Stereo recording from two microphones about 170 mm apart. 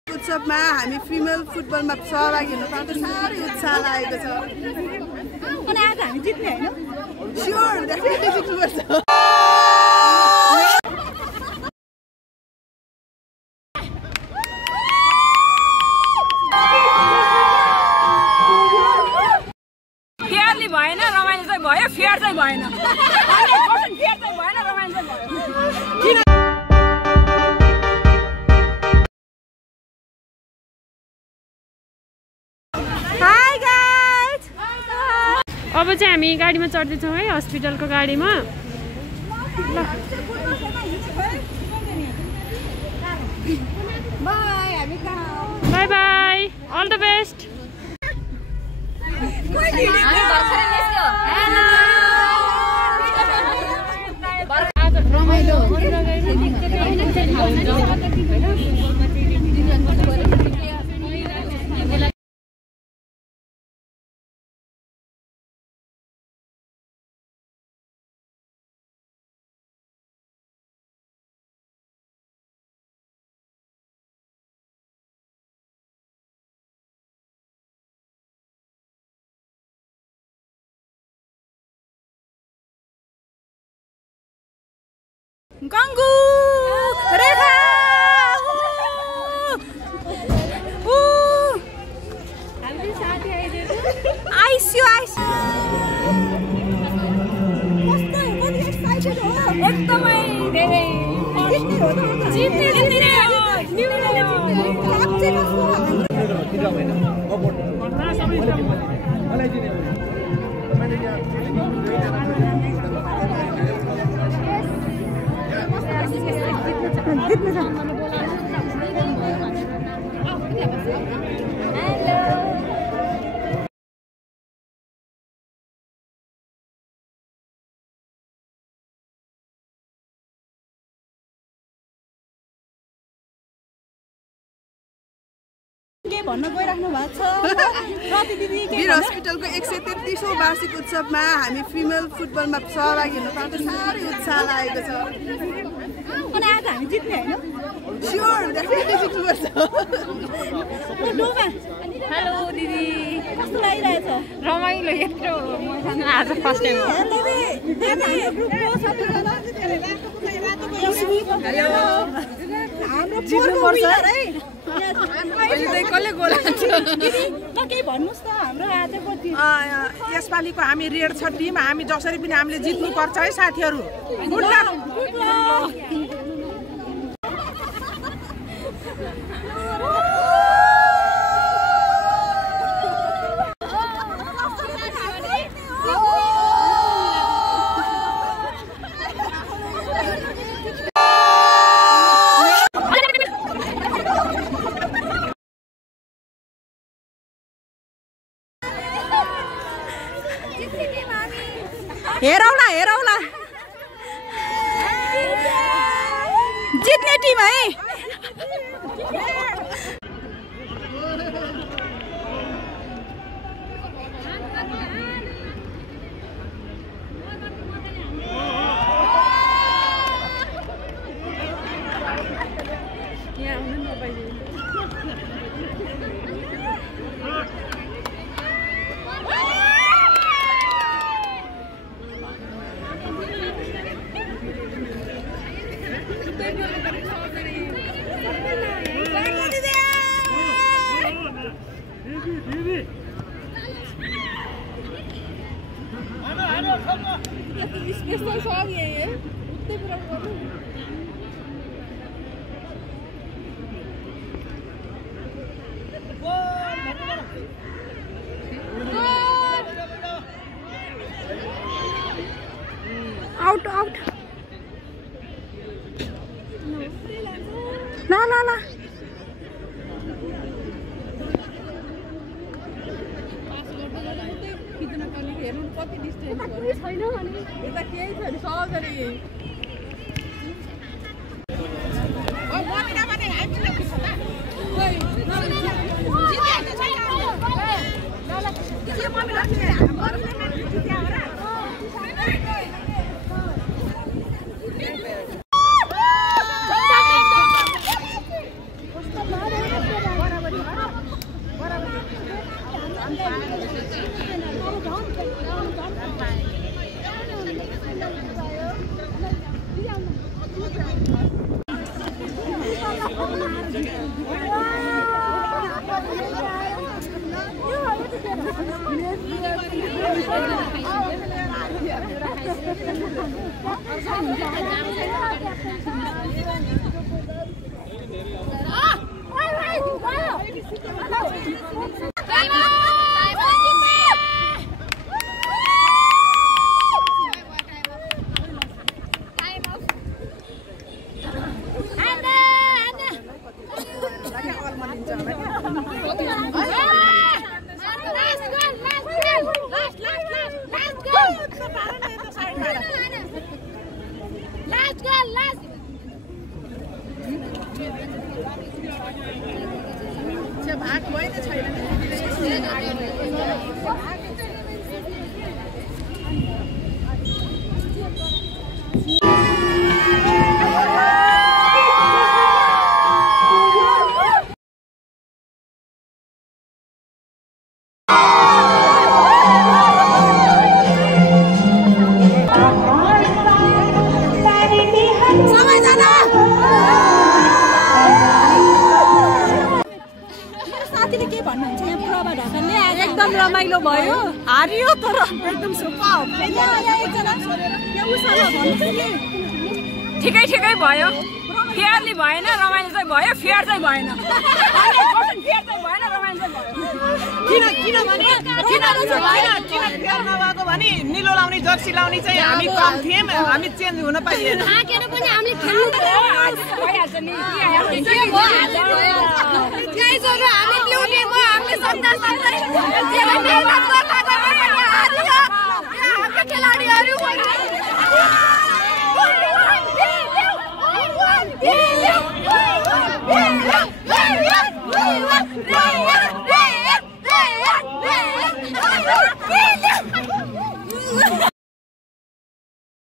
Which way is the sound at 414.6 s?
35° right (ahead or behind).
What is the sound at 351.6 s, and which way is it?
Hubbub, 35° right (ahead or behind).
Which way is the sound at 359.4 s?
60° right (ahead or behind).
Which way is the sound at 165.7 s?
35° left (ahead or behind).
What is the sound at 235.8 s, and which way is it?
Chatter, 70° right (ahead or behind).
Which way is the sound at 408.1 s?
35° left (ahead or behind).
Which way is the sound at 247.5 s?
40° right (ahead or behind).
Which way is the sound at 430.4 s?
25° left (ahead or behind).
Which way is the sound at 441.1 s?
55° right (ahead or behind).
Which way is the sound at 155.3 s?
10° left (ahead or behind).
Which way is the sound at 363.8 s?
15° right (ahead or behind).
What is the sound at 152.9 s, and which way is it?
Speech, 40° left (ahead or behind).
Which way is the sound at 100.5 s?
45° left (ahead or behind).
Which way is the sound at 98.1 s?
65° left (ahead or behind).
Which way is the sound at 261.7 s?
40° right (ahead or behind).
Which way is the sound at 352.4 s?
35° right (ahead or behind).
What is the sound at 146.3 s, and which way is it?
Speech, 40° left (ahead or behind).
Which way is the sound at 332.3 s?
30° right (ahead or behind).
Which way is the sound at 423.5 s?
20° left (ahead or behind).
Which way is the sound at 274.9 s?
40° right (ahead or behind).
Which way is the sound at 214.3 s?
20° left (ahead or behind).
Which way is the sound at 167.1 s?
40° left (ahead or behind).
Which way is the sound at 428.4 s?
20° left (ahead or behind).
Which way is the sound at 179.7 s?
Centre (ahead or behind).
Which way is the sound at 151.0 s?
40° left (ahead or behind).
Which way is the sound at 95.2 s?
20° left (ahead or behind).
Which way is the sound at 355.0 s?
50° right (ahead or behind).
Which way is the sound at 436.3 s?
15° right (ahead or behind).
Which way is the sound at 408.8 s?
20° left (ahead or behind).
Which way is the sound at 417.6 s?
55° left (ahead or behind).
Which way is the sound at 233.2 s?
70° right (ahead or behind).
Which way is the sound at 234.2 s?
80° right.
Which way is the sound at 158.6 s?
55° left (ahead or behind).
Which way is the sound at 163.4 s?
40° left (ahead or behind).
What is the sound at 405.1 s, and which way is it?
Speech, 25° left (ahead or behind).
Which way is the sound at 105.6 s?
40° left (ahead or behind).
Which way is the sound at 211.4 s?
35° left (ahead or behind).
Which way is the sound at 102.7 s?
35° left (ahead or behind).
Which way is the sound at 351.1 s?
55° right (ahead or behind).